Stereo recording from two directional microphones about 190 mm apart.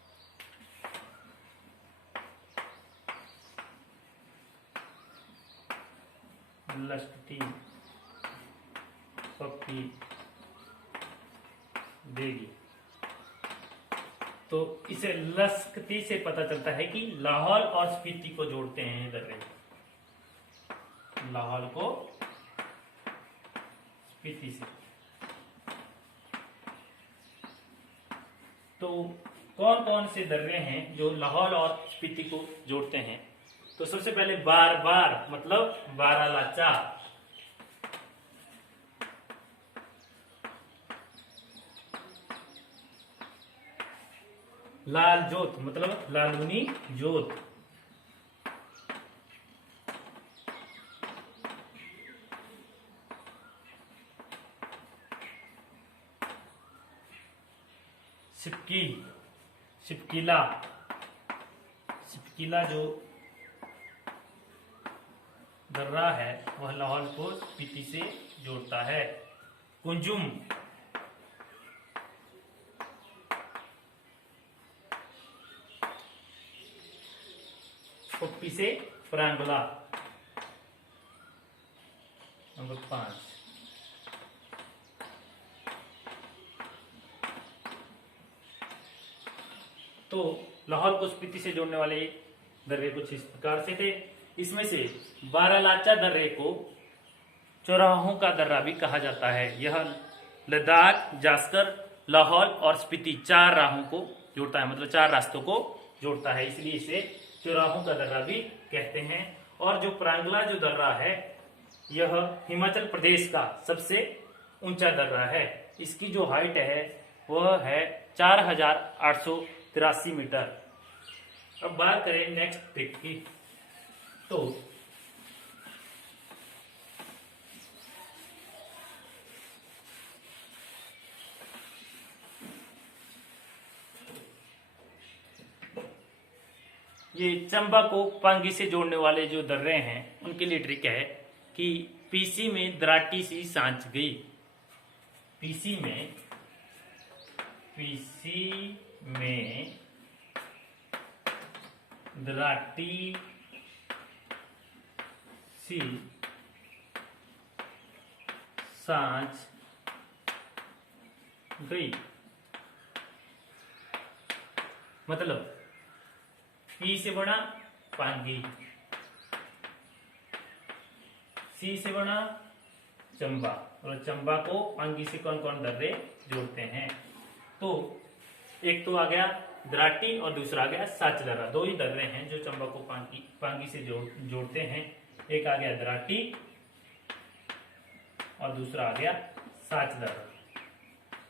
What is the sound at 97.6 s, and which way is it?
A man's voice, 10° left (ahead or behind).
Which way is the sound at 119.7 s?
10° left (ahead or behind).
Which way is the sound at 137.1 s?
10° left (ahead or behind).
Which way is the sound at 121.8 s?
15° left (ahead or behind).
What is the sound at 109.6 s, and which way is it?
A man's voice, 15° left (ahead or behind).